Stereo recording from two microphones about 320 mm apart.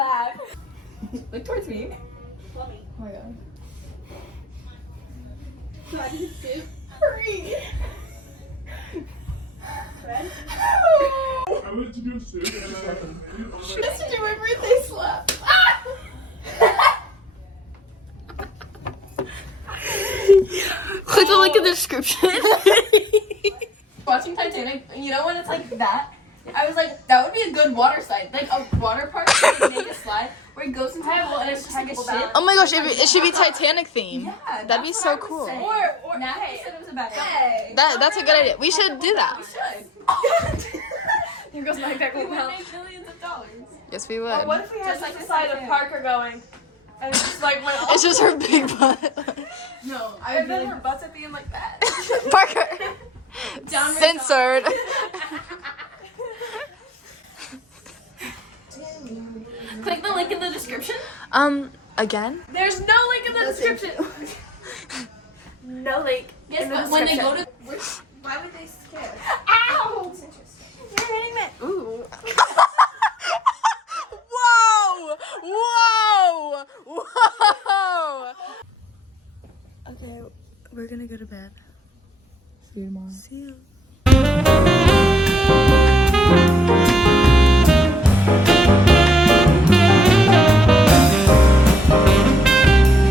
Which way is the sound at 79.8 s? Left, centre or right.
Centre.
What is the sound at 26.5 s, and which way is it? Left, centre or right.
A woman's voice, centre.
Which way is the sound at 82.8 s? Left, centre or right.
Centre.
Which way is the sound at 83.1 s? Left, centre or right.
Centre.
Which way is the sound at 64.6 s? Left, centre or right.
Centre.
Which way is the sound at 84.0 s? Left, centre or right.
Centre.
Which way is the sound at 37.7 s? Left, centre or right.
Centre.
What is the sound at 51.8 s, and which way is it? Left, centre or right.
A woman's voice, centre.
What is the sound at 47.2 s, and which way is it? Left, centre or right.
Speech, centre.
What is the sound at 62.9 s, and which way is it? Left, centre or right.
A woman's voice, left.